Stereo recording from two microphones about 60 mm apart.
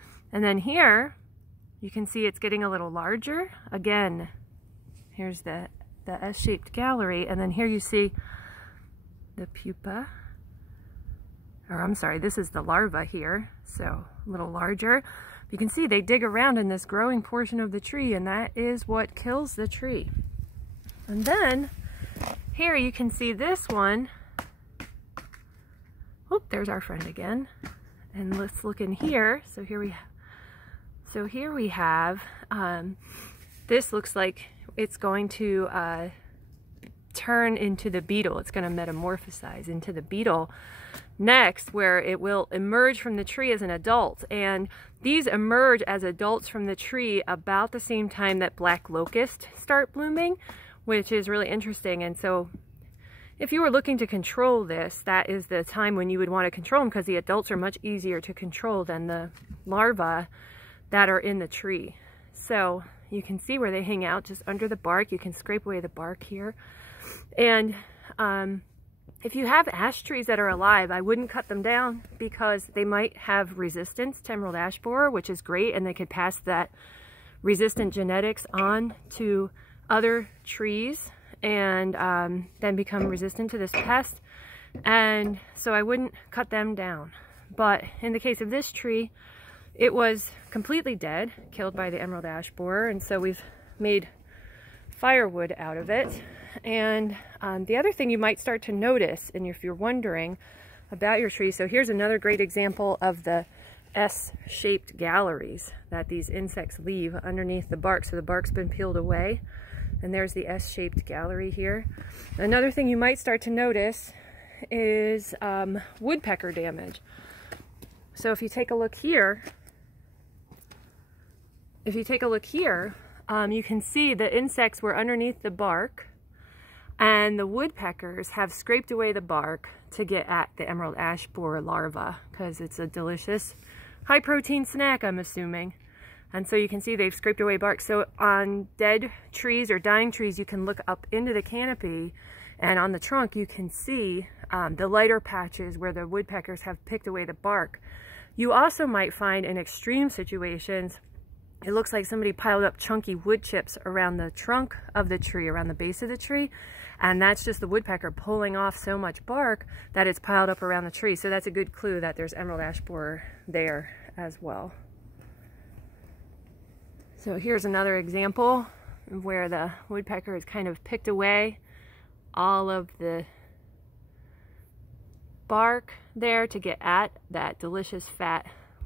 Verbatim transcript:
And then here, you can see it's getting a little larger. Again, here's the, the S-shaped gallery, and then here you see the pupa, or I'm sorry, this is the larva here, so a little larger. You can see they dig around in this growing portion of the tree, and that is what kills the tree. And then here you can see this one. Oh, there's our friend again. And let's look in here. So here we have, so here we have, um, this looks like it's going to uh, turn into the beetle. It's going to metamorphosize into the beetle next, where it will emerge from the tree as an adult. And these emerge as adults from the tree about the same time that black locusts start blooming, which is really interesting. And so if you were looking to control this, that is the time when you would want to control them, because the adults are much easier to control than the larvae that are in the tree. So you can see where they hang out just under the bark. You can scrape away the bark here. And um, if you have ash trees that are alive, I wouldn't cut them down, because they might have resistance to emerald ash borer, which is great, and they could pass that resistant genetics on to other trees and um, then become resistant to this pest. And so I wouldn't cut them down. But in the case of this tree, it was completely dead, killed by the emerald ash borer, and so we've made firewood out of it. And um, the other thing you might start to notice, and if you're wondering about your tree, so here's another great example of the S-shaped galleries that these insects leave underneath the bark. So the bark's been peeled away, and there's the S-shaped gallery here. Another thing you might start to notice is um, woodpecker damage. So if you take a look here, if you take a look here, um, you can see the insects were underneath the bark, and the woodpeckers have scraped away the bark to get at the emerald ash borer larva, because it's a delicious high protein snack, I'm assuming. And so you can see they've scraped away bark. So on dead trees or dying trees, you can look up into the canopy, and on the trunk you can see um, the lighter patches where the woodpeckers have picked away the bark. You also might find in extreme situations, it looks like somebody piled up chunky wood chips around the trunk of the tree, around the base of the tree, and that's just the woodpecker pulling off so much bark that it's piled up around the tree. So that's a good clue that there's emerald ash borer there as well. So here's another example of where the woodpecker has kind of picked away all of the bark there to get at that delicious fat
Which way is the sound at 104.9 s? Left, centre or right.
Left.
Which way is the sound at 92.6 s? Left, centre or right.
Left.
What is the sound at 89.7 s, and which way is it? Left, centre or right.
A woman's voice, left.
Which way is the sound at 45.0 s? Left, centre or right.
Left.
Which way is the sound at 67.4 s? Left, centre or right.
Left.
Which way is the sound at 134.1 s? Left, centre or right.
Left.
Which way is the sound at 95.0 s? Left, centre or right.
Centre.